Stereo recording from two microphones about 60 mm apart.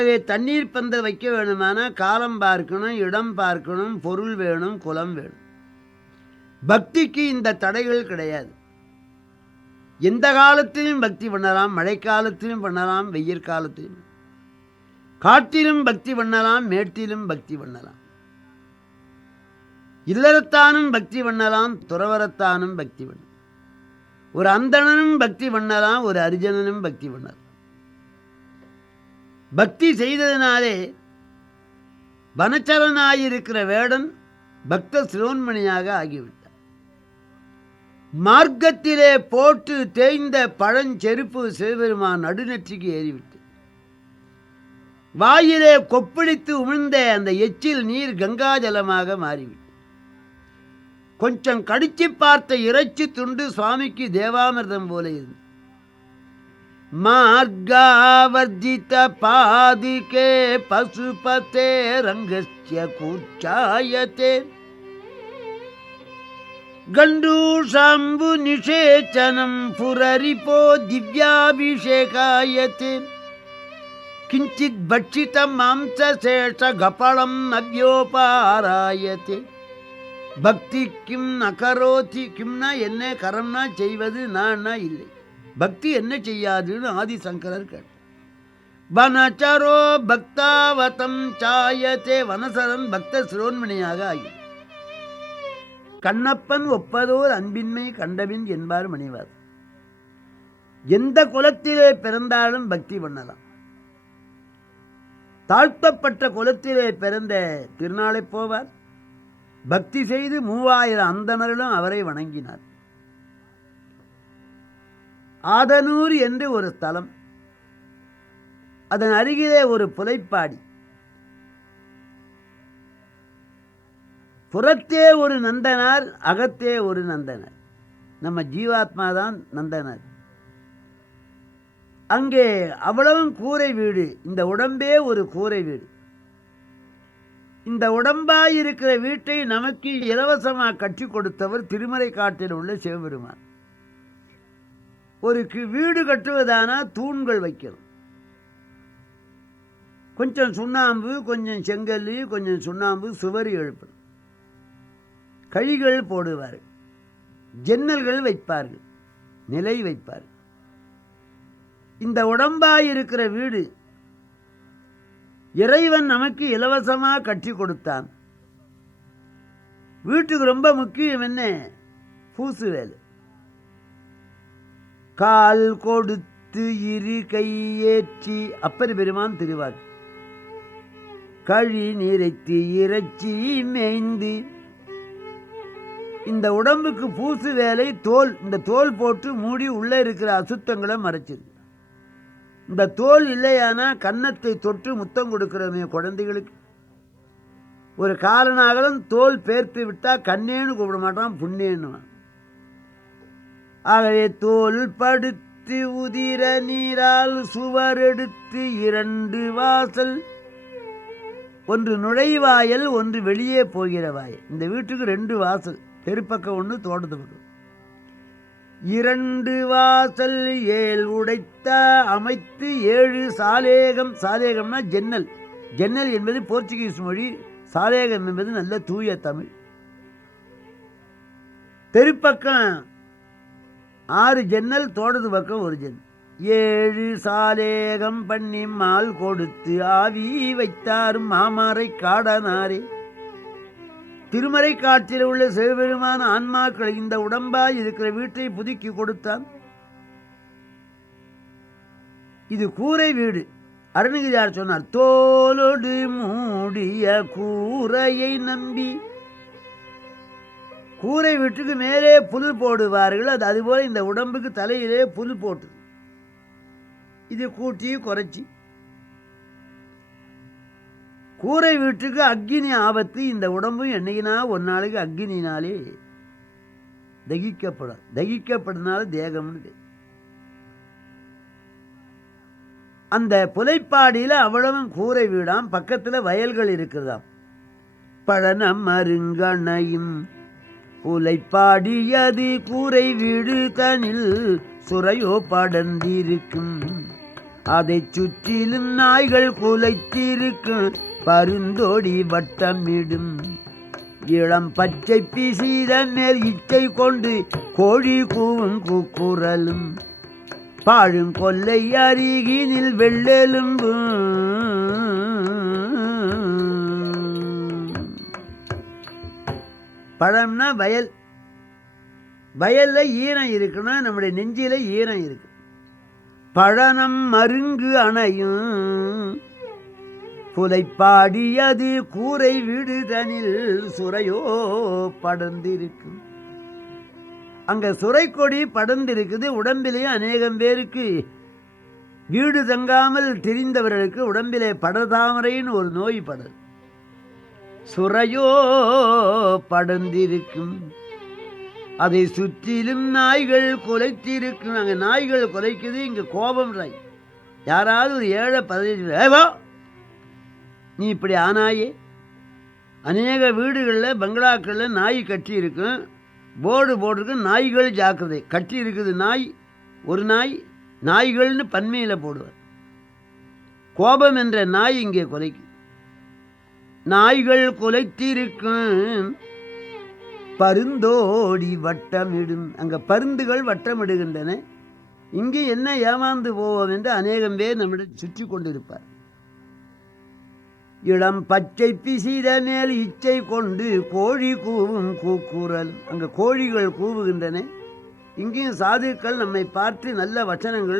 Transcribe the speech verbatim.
தண்ணீர் பந்தல் வைக்க வேணுமானா காலம் பார்க்கணும், இடம் பார்க்கணும், பொருள் வேணும், குலம் வேணும். பக்திக்கு இந்த தடைகள் கிடையாது. எந்த காலத்திலும் பக்தி பண்ணலாம், மழைக்காலத்திலும் பண்ணலாம், வெயில் காலத்திலும், காட்டிலும் பக்தி பண்ணலாம், மேட்டிலும் பக்தி பண்ணலாம், இல்லறத்தானும் பக்தி பண்ணலாம், துறவரத்தானும் பக்தி பண்ணலாம், ஒரு அந்தணனும் பக்தி பண்ணலாம், ஒரு அரிஜனனும் பக்தி பண்ணலாம். பக்தி செய்ததினாலே வனச்சரனாயிருக்கிற வேடன் பக்த சிரோன்மணியாக ஆகிவிட்டார். மார்க்கத்திலே போட்டு தேய்ந்த பழஞ்செருப்பு சிவபெருமான் நடுநெற்றிக்கு ஏறிவிட்டு, வாயிலே கொப்பளித்து உமிழ்ந்த அந்த எச்சில் நீர் கங்கா ஜலமாக மாறிவிட்டு, கொஞ்சம் கடிச்சு பார்த்த இறைச்சி துண்டு சுவாமிக்கு தேவாமிர்தம் போல இருந்து, மார்காவர்ஜித பாதிகே பசுபதே ரங்கஸ்ய கூச்சாயதே கண்டூஷாம்பு நிஷேச்சனம் புரரிபோ திவ்யாபிஷேகாயதே கிஞ்சித் பட்சிதம் மாம்சசேஷ கபலம் நவ்யோபாராயதே. பக்தி கிம் நகரோதி, கிம்னா என்ன, கரம்னா செய்வது, நான்னா இல்லை. பக்தி என்ன செய்யாதுன்னு ஆதிசங்கரர் கேட்டார். வனச்சரோ பக்தாவதம் சாயத்தே, வனசரன் பக்த சிரோன்மணியாக ஆகி கண்ணப்பன் ஒப்பதோர் அன்பின்மை கண்டபின் என்பார் மணிவார். எந்த குலத்திலே பிறந்தாலும் பக்தி பண்ணலாம். தாழ்த்தப்பட்ட குலத்திலே பிறந்த திருநாளை போவார். பக்தி செய்து மூவாயிரம் அந்தணர்களும் அவரை வணங்கினார். ஆதனூர் என்று ஒரு ஸ்தலம், அதன் அருகிலே ஒரு புலைப்பாடி, புறத்தே ஒரு நந்தனார், அகத்தே ஒரு நந்தனார். நம்ம ஜீவாத்மா தான் நந்தனார். அங்கே அவ்வளவும் கூரை வீடு, இந்த உடம்பே ஒரு கூரை வீடு. இந்த உடம்பாயிருக்கிற வீட்டை நமக்கு இலவசமாக கட்டி கொடுத்தவர் திருமலை காட்டில் உள்ள சிவபெருமான். ஒரு வீடு கட்டுவதானா தூண்கள் வைக்கணும். கொஞ்சம் சுண்ணாம்பு, கொஞ்சம் செங்கல், கொஞ்சம் சுண்ணாம்பு, சுவர் எழுப்பணும். கழிகள் போடுவார்கள், ஜன்னல்கள் வைப்பார்கள், நிலை வைப்பார்கள். இந்த உடம்பாயிருக்கிற வீடு இறைவன் நமக்கு இலவசமாக கட்டி கொடுத்தான். வீட்டுக்கு ரொம்ப முக்கியம் என்ன, பூசு வேலை. கால் கொடுத்து இரு கையேற்றி, அப்பர் பெருமான் திருவாக்கு, கழி நிறைத்து இறைச்சி மேய்ந்து. இந்த உடம்புக்கு பூசு வேலை தோல். இந்த தோல் போட்டு மூடி உள்ளே இருக்கிற அசுத்தங்களை மறைச்சிது. இந்த தோல் இல்லையானா கன்னத்தை தொட்டு முத்தம் கொடுக்கிறோமே குழந்தைகளுக்கு, ஒரு காலனாகலும் தோல் பேர்த்து விட்டா கண்ணேன்னு கூப்பிட மாட்டான், புண்ணேன்னு. அவை தோல் படுத்து உதிர நீரால் சுவர் எடுத்து இரண்டு வாசல், ஒன்று நுழைவாயல், ஒன்று வெளியே போகிற வாயல். இந்த வீட்டுக்கு ரெண்டு வாசல், தெருப்பக்கம் ஒன்று, தோட்டத்து பக்கம். இரண்டு வாசல் ஏழ் உடைத்த அமைத்து ஏழு சாலேகம். சாலேகம்னா ஜன்னல். ஜன்னல் என்பது போர்ச்சுகீஸ் மொழி, சாலேகம் என்பது நல்ல தூய தமிழ். தெருப்பக்கம் ஆறு ஜன்னல், தோட்டத்து பக்கம் ஒரு ஜன்னல். ஏழு சாலேகம் பண்ணி மால் கொடுத்து ஆவி வைத்தார் மாமரை காடனாரே. திருமறை காற்றில் உள்ள சிவபெருமான ஆன்மாக்களை இந்த உடம்பாய் இருக்கிற வீட்டை புதுக்கி கொடுத்தான். இது கூரை வீடு. அருணகிரியார் சொன்னார், தோலோடு மூடிய கூரையை நம்பி. கூரை வீட்டுக்கு மேலே புல் போடுவார்கள், அது அதுபோல இந்த உடம்புக்கு தலையிலே புல் போட்டு இது கூட்டி குறைச்சி. கூரை வீட்டுக்கு அக்னி ஆபத்து. இந்த உடம்பும் என்னைக்குனா ஒரு நாளைக்கு அக்னினாலே தகிக்கப்படும். தகிக்கப்படுறதுனால தேகம்னு. அந்த புலைப்பாடியில் அவ்வளவும் கூரை வீடாம். பக்கத்தில் வயல்கள் இருக்கிறதாம். பழனம் மருங்கணையும் புலைப்பாடியது கூரை வீடு தனில் சுரையோ படர்ந்திருக்கும். அதை சுற்றிலும் நாய்கள் குலைத்திருக்கும் பருந்தோடி வட்டமிடும். இளம் பச்சை பிசித மேல் இச்சை கொண்டு கோழி கூவும் கூக்குரலும். பாழும் கொல்லை அருகினில் வெள்ளெலும்பும். பழம்னா வயல். வயல்ல ஈரம் இருக்குன்னா நம்முடைய நெஞ்சில ஈரம் இருக்கு. பழனம் மருங்கு அணையும் புலைப்பாடியது கூரை வீடு தனில் சுரையோ படர்ந்திருக்கும். அங்க சுரைக்கொடி படர்ந்திருக்குது. உடம்பிலேயே அநேகம் பேருக்கு வீடு தங்காமல் திரிந்தவர்களுக்கு உடம்பிலே படர்தாமரைன்னு ஒரு நோய் படர். சுரையோ படர்ந்திருக்கும். அதை சுற்றிலும் நாய்கள் கொலைத்திருக்கும். அங்கே நாய்கள் கொலைக்குது. இங்கே கோபம் ராய். யாராவது ஒரு ஏழை பதினஞ்சு ஏவோ நீ இப்படி ஆனாயே. அநேக வீடுகளில் பங்களாக்களில் நாய் கட்டி இருக்கும். போர்டு போட்டிருக்கு, நாய்கள் ஜாக்கிரதை. கட்டி இருக்குது நாய், ஒரு நாய், நாய்கள்னு பன்மையில் போடுவார். கோபம் என்ற நாய் இங்கே கொலைக்கு. நாய்கள் கொலைத்திருக்கும் பருந்தோடி வட்டமிடும். அங்கே பருந்துகள் வட்டமிடுகின்றன. இங்கே என்ன ஏமாந்து போவோம் என்று அநேகம் பேர் நம்மிடம் சுற்றி கொண்டிருப்பார். இளம் பச்சை பிசித மேல் இச்சை கொண்டு கோழி கூவும் கூக்குரல். அங்கே கோழிகள் கூவுகின்றன. இங்கேயும் சாதுக்கள் நம்மை பார்த்து நல்ல வச்சனங்கள்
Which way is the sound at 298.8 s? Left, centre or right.
Left.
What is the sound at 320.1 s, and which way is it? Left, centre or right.
A man's voice, left.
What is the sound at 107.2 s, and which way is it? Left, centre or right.
Speech, left.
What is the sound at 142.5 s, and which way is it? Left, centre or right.
Speech, left.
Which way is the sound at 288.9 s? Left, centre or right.
Left.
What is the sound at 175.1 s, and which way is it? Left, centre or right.
Music, left.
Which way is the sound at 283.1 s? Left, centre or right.
Left.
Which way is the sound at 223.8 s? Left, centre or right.
Left.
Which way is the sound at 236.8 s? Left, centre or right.
Left.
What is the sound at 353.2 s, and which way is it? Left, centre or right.
Music, centre.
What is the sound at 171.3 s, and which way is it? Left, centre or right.
Music, left.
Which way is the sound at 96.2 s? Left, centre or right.
Left.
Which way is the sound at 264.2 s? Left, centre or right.
Left.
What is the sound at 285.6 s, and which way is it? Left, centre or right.
Music, left.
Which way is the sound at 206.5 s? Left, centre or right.
Left.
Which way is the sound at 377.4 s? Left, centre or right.
Left.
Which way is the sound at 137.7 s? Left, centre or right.
Left.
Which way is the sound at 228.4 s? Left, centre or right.
Left.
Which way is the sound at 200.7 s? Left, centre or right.
Left.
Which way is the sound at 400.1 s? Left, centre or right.
Left.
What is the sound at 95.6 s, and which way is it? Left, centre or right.
Cat, left.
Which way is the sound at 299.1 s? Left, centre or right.
Left.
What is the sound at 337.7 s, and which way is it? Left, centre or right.
A man's voice, left.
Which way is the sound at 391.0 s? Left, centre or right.
Left.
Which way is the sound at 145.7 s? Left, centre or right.
Left.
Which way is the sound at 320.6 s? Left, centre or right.
Left.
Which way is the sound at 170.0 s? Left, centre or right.
Left.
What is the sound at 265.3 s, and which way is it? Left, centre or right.
Speech, left.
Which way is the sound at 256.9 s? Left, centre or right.
Left.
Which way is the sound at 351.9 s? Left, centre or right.
Left.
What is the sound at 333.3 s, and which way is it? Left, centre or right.
A man's voice, left.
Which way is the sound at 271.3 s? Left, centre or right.
Left.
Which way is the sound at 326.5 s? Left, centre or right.
Left.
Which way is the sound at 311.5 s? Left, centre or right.
Left.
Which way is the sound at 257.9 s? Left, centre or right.
Left.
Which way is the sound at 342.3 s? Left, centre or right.
Left.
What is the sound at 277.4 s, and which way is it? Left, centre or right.
Speech, left.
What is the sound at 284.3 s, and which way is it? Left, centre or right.
A man's voice, left.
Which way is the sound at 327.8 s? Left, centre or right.
Left.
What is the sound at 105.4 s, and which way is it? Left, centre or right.
A man's voice, left.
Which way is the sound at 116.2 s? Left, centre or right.
Left.